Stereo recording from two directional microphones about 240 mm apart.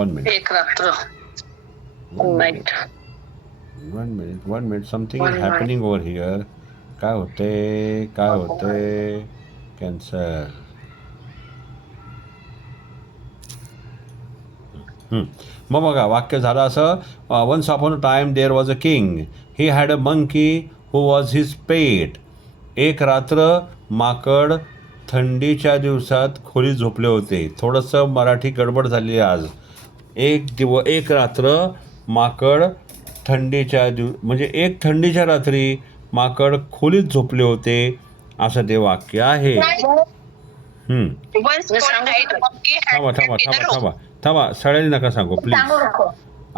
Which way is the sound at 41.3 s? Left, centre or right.
Right.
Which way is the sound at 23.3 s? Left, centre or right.
Centre.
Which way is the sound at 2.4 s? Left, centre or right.
Right.